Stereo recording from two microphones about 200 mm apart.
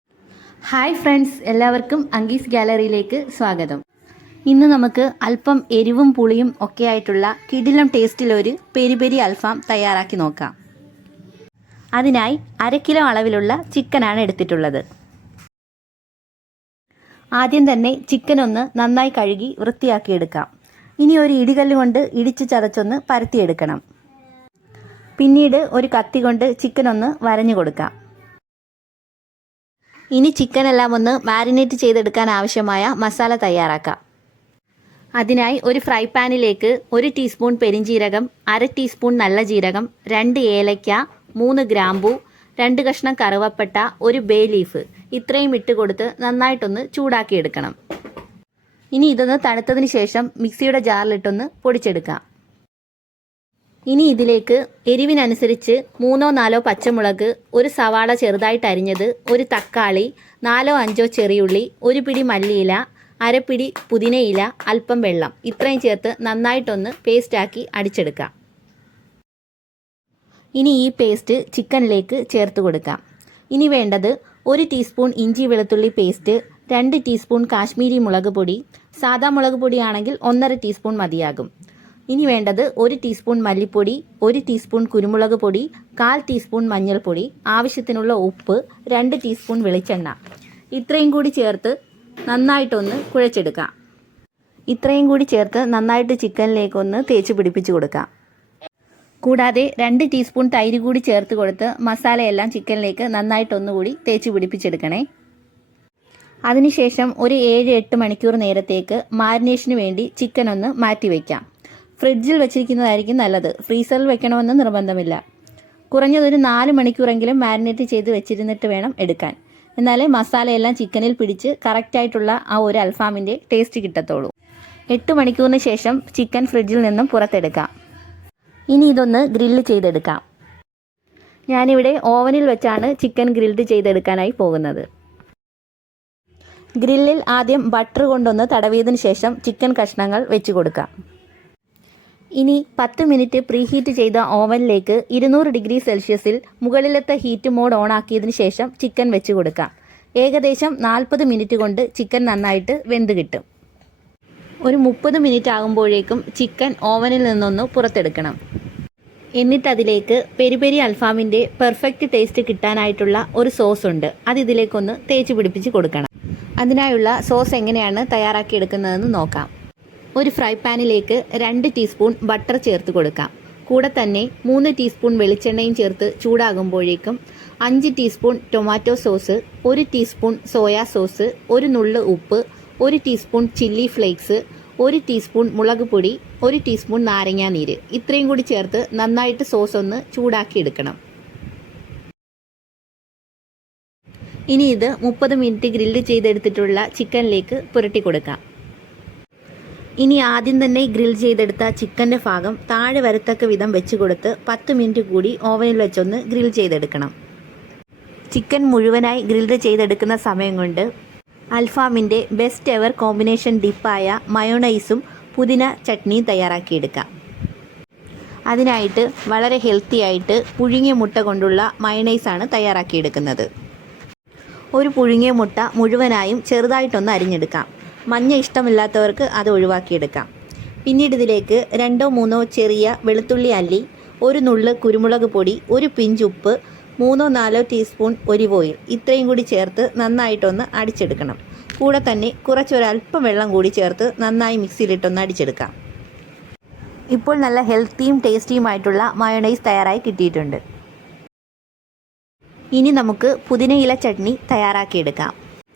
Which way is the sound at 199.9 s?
10° right (ahead or behind).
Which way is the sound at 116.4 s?
15° right (ahead or behind).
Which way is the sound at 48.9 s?
20° right (ahead or behind).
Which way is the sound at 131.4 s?
5° right (ahead or behind).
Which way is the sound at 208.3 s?
15° right (ahead or behind).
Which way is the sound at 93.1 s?
10° right (ahead or behind).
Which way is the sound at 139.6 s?
15° right (ahead or behind).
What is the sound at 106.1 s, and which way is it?
A woman's voice, 10° right (ahead or behind).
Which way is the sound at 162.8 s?
10° right (ahead or behind).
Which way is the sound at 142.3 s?
20° right (ahead or behind).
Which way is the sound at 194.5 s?
15° right (ahead or behind).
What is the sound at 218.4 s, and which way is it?
A woman's voice, 15° right (ahead or behind).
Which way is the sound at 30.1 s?
5° right (ahead or behind).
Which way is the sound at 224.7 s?
10° right (ahead or behind).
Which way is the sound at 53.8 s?
10° right (ahead or behind).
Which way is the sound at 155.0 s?
15° right (ahead or behind).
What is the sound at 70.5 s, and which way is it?
Speech, 20° right (ahead or behind).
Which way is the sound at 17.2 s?
10° right (ahead or behind).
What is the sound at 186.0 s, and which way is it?
A woman's voice, 20° right (ahead or behind).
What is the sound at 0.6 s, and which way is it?
Speech, 15° right (ahead or behind).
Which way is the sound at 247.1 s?
20° right (ahead or behind).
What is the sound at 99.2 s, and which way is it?
A woman's voice, 10° right (ahead or behind).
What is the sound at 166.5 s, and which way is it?
Speech, 20° right (ahead or behind).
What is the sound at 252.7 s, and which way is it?
A woman's voice, 15° right (ahead or behind).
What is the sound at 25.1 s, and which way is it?
Speech, 10° right (ahead or behind).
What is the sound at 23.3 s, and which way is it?
Speech, 10° right (ahead or behind).